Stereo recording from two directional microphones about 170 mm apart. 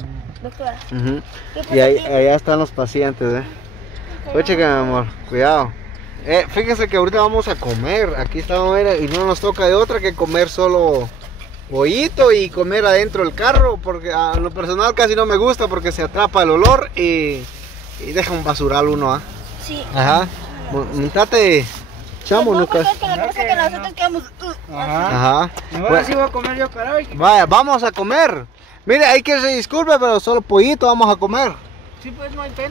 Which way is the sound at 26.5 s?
15° right (ahead or behind).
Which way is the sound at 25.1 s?
5° right (ahead or behind).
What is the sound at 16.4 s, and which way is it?
A man's voice, 5° right (ahead or behind).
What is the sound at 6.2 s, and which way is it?
Speech, centre (ahead or behind).